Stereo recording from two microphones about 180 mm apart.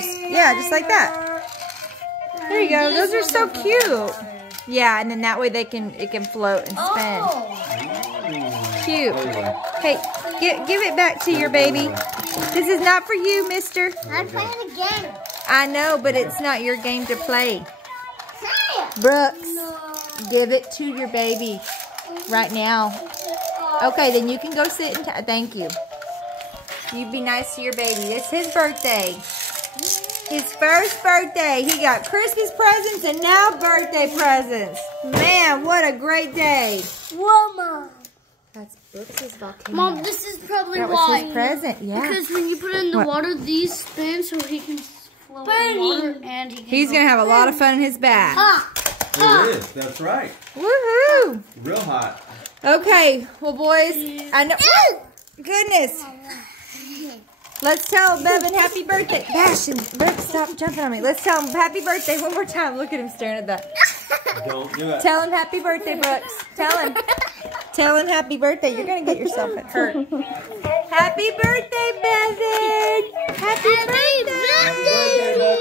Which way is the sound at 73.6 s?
40° left (ahead or behind).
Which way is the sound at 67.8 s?
30° right (ahead or behind).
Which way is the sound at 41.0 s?
30° right (ahead or behind).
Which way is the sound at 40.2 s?
40° right (ahead or behind).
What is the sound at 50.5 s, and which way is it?
Speech, 15° right (ahead or behind).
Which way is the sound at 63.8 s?
80° right.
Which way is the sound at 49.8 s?
65° right (ahead or behind).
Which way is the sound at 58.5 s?
40° right (ahead or behind).